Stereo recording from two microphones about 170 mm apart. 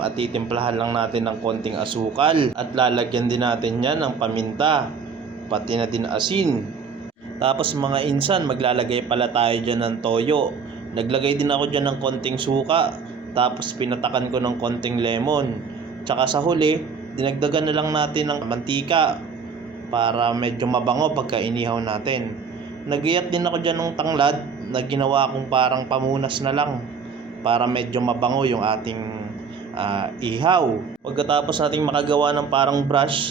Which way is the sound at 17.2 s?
30° right (ahead or behind).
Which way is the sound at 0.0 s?
30° right (ahead or behind).